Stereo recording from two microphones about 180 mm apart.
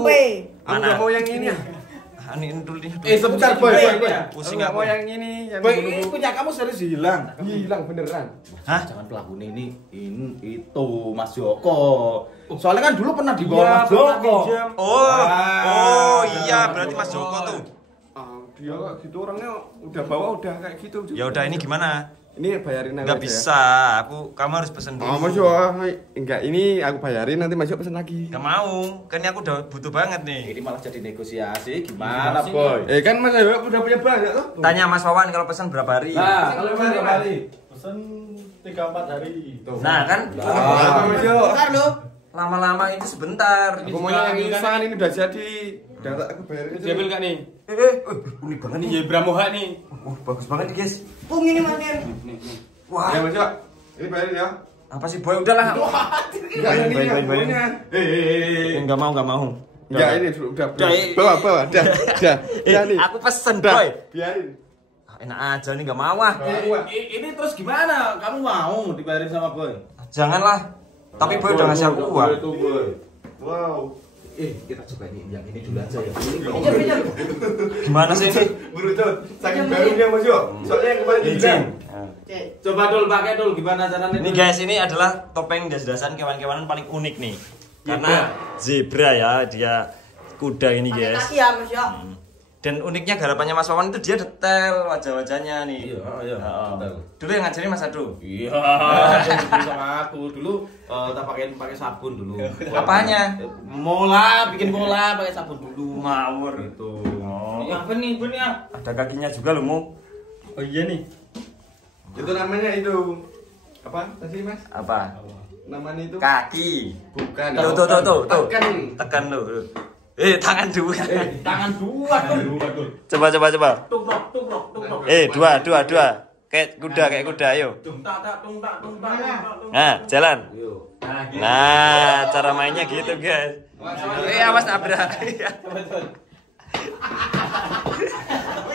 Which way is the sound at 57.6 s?
Centre (ahead or behind).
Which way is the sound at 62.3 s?
Centre (ahead or behind).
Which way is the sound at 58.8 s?
30° right (ahead or behind).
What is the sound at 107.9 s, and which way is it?
A man's voice, centre (ahead or behind).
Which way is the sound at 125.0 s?
5° right (ahead or behind).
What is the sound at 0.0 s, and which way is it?
A man's voice, centre (ahead or behind).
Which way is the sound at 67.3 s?
Centre (ahead or behind).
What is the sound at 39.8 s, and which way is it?
A man's voice, 10° right (ahead or behind).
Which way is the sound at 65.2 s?
25° right (ahead or behind).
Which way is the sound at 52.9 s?
15° right (ahead or behind).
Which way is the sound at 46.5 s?
Centre (ahead or behind).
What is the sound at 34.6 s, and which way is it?
A man's voice, 10° right (ahead or behind).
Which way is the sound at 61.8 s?
45° right (ahead or behind).